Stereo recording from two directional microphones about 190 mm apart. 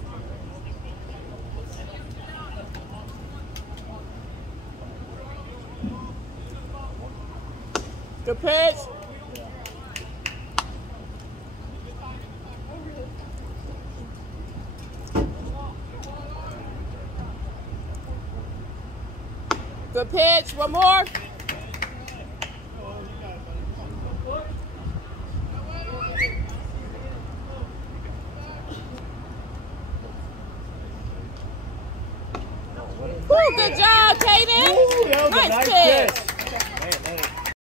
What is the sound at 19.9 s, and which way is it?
Speech, 10° right (ahead or behind).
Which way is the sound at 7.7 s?
Centre (ahead or behind).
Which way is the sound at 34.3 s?
10° right (ahead or behind).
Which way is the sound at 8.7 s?
35° right (ahead or behind).